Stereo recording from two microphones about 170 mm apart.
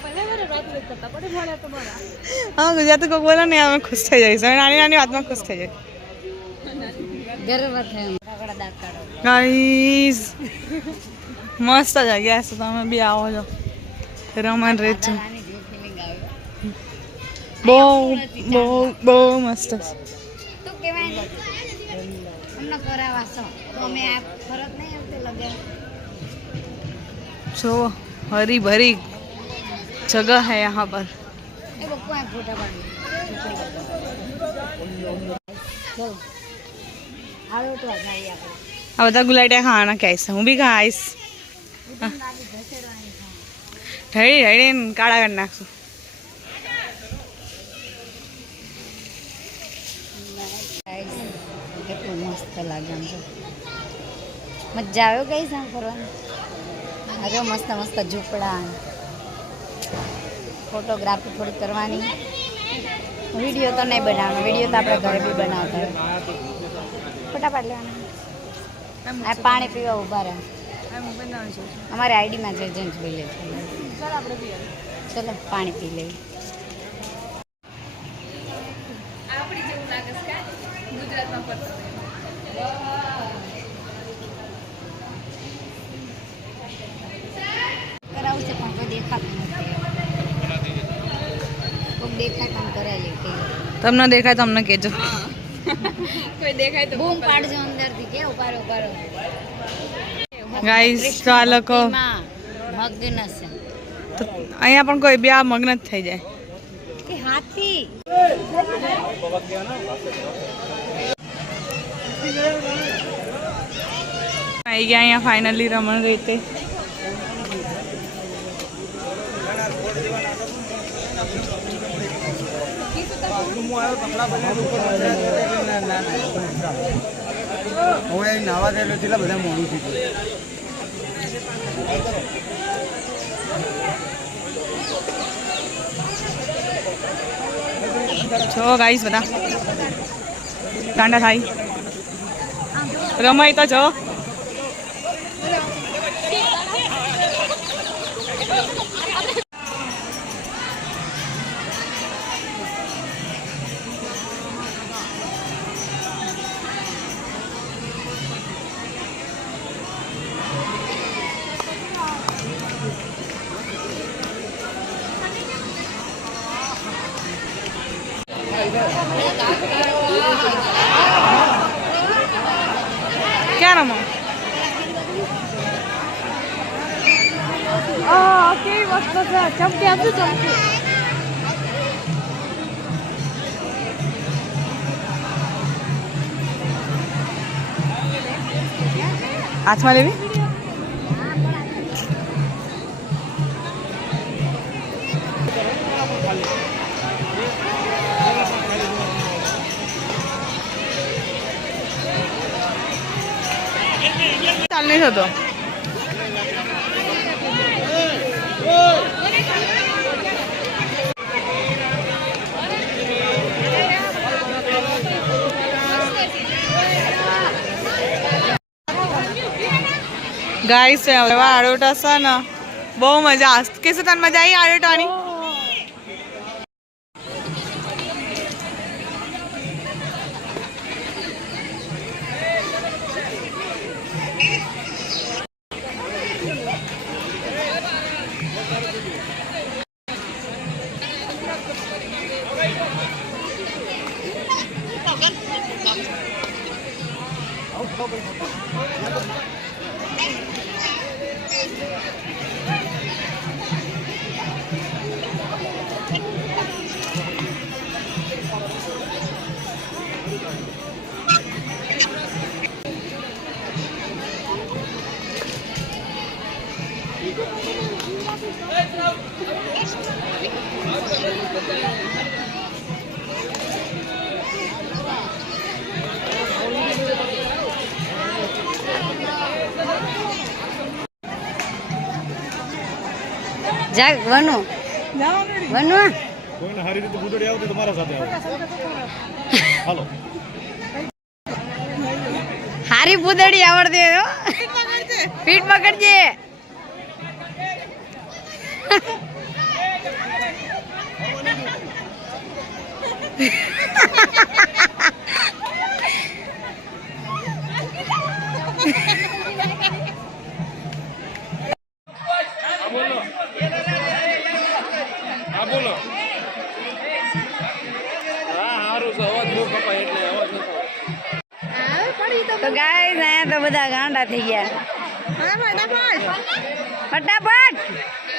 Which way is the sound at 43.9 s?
Centre (ahead or behind).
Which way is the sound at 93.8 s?
10° right (ahead or behind).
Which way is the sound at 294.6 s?
80° right.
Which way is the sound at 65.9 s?
45° left (ahead or behind).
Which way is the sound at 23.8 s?
45° left (ahead or behind).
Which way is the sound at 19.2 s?
25° right (ahead or behind).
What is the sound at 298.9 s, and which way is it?
Speech, 5° right (ahead or behind).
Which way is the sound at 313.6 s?
60° left (ahead or behind).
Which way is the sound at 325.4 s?
65° right (ahead or behind).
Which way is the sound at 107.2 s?
55° left (ahead or behind).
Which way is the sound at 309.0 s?
65° right (ahead or behind).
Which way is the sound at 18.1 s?
35° left (ahead or behind).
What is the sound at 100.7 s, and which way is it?
Speech, centre (ahead or behind).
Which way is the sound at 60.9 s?
5° left (ahead or behind).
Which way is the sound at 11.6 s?
Centre (ahead or behind).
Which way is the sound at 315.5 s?
55° left (ahead or behind).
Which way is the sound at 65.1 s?
60° left (ahead or behind).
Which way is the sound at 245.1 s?
50° right (ahead or behind).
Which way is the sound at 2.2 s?
25° right (ahead or behind).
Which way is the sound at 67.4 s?
10° left (ahead or behind).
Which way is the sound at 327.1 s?
10° left (ahead or behind).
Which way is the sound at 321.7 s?
70° right (ahead or behind).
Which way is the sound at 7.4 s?
60° left (ahead or behind).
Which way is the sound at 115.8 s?
35° right (ahead or behind).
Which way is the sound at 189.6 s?
20° right (ahead or behind).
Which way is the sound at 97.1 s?
70° right (ahead or behind).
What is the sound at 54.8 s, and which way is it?
A woman's voice, 5° right (ahead or behind).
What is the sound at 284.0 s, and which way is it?
Speech, 5° right (ahead or behind).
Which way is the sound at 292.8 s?
5° right (ahead or behind).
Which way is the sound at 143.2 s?
5° right (ahead or behind).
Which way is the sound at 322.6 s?
5° left (ahead or behind).